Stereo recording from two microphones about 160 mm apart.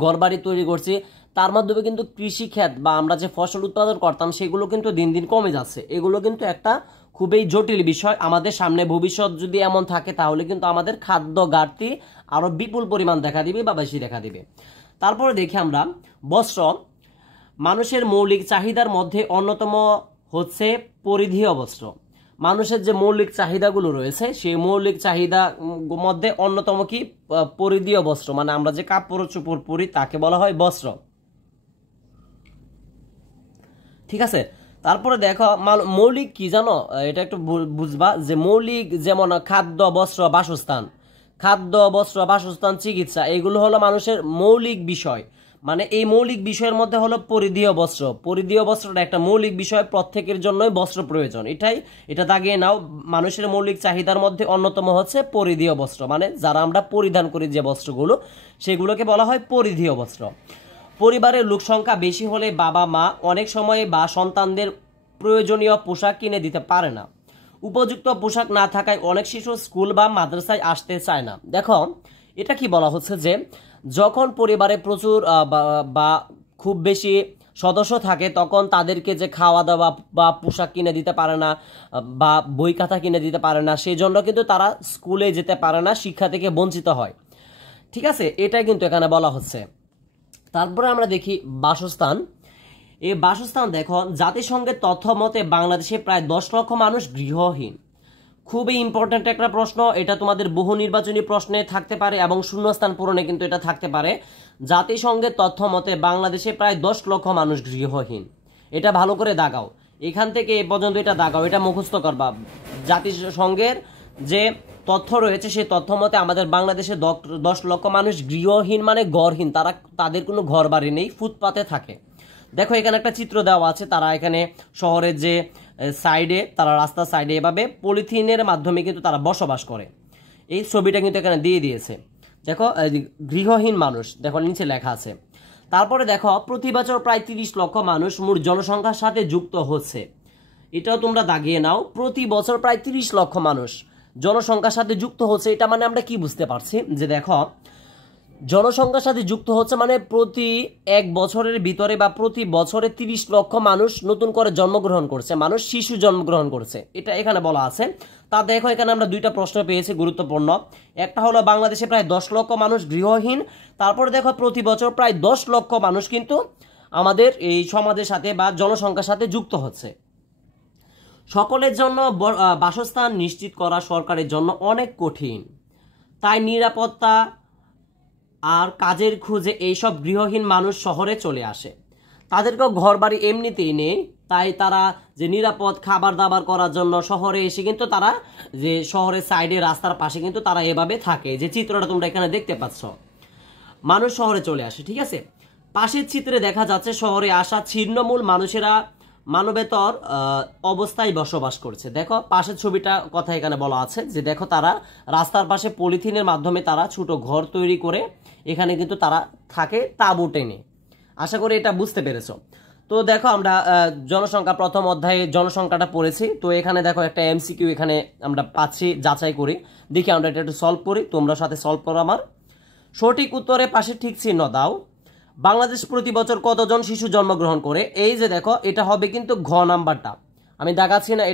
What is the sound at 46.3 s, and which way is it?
Speech, 50° left (ahead or behind).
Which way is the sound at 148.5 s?
35° left (ahead or behind).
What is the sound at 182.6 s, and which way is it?
Speech, 10° left (ahead or behind).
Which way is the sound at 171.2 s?
35° left (ahead or behind).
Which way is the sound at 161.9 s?
25° left (ahead or behind).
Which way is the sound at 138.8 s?
40° left (ahead or behind).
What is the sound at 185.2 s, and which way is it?
Speech, 35° left (ahead or behind).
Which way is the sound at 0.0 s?
35° left (ahead or behind).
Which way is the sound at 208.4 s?
35° left (ahead or behind).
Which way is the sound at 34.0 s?
45° left (ahead or behind).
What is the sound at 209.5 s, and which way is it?
Speech, 15° left (ahead or behind).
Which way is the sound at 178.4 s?
35° left (ahead or behind).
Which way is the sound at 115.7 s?
40° left (ahead or behind).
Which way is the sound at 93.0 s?
40° left (ahead or behind).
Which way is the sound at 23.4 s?
25° left (ahead or behind).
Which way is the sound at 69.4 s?
40° left (ahead or behind).